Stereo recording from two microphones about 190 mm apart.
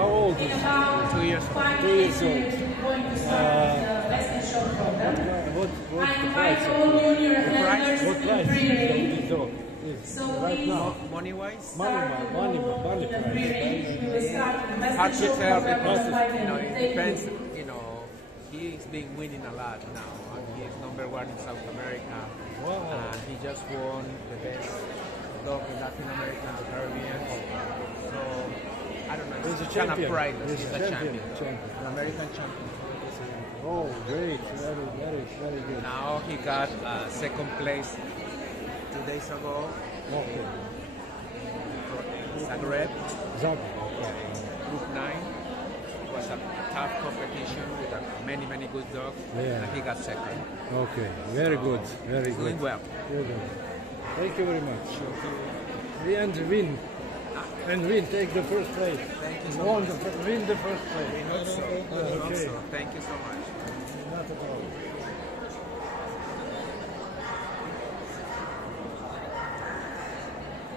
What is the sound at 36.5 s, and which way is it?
Speech, centre (ahead or behind).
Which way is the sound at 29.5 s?
40° right (ahead or behind).